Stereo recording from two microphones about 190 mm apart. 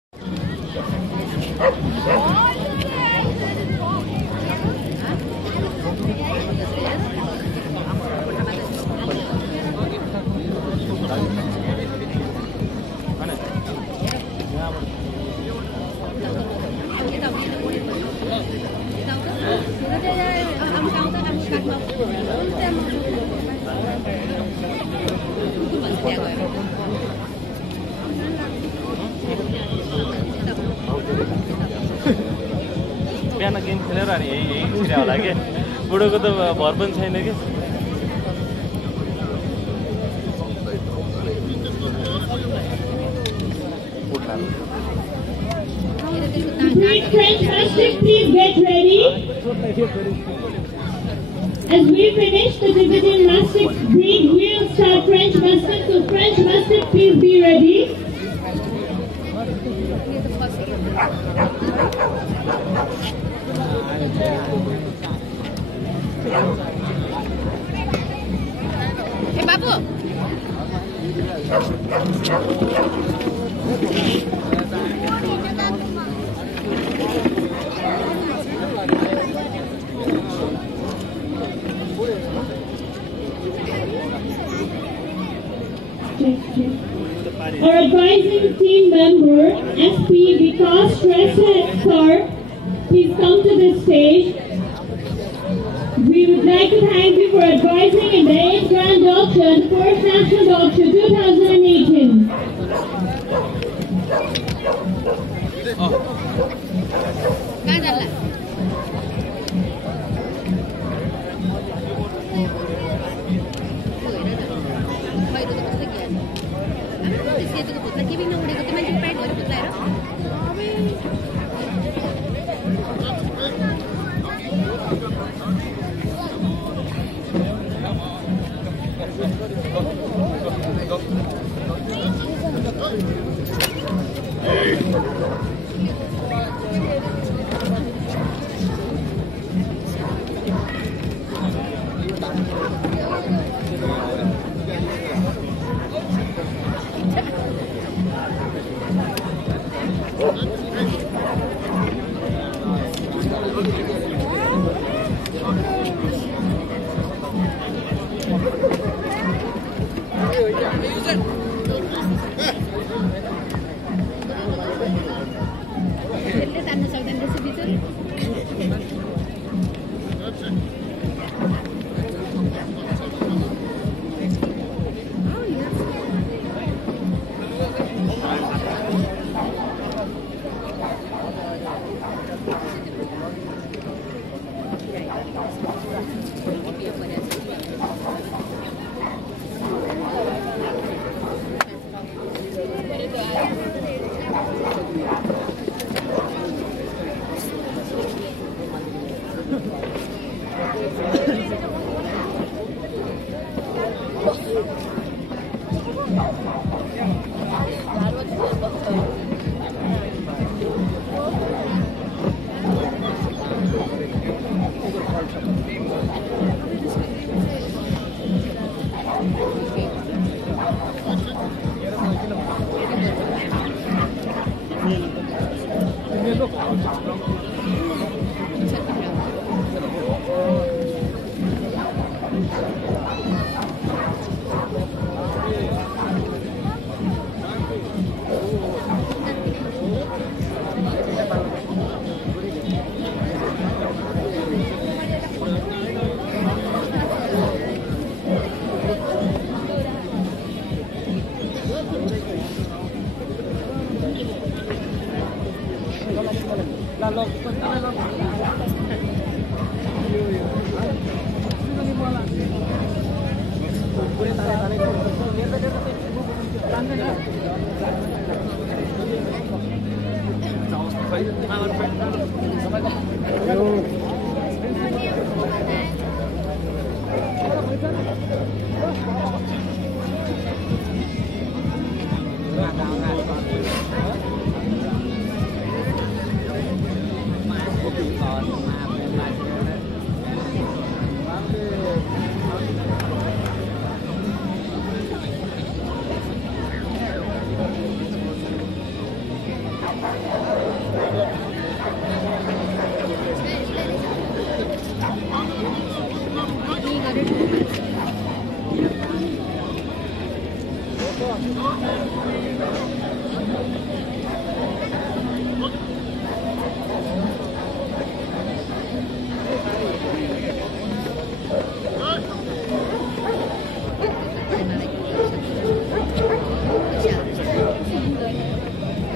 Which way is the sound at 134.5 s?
35° right (ahead or behind).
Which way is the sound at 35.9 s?
5° right (ahead or behind).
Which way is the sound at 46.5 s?
45° left (ahead or behind).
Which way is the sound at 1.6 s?
50° right (ahead or behind).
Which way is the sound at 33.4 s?
5° right (ahead or behind).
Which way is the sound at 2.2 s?
35° right (ahead or behind).